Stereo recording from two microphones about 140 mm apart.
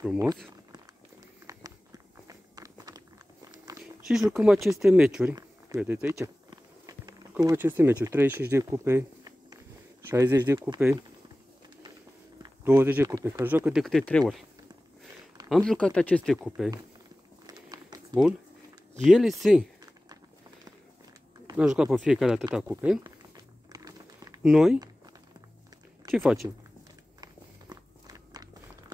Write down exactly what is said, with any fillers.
frumos. Și jucăm aceste meciuri. Vedeți aici? Jucăm aceste meciuri. treizeci și cinci de cupe, șaizeci de cupe, douăzeci de cupe, care joacă de câte trei ori. Am jucat aceste cupe. Bun. Ele se... Am jucat pe fiecare atâta cupe. Noi ce facem?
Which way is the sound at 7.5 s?
15° right (ahead or behind).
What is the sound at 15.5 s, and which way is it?
Speech, 5° left (ahead or behind).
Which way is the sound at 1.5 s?
25° right (ahead or behind).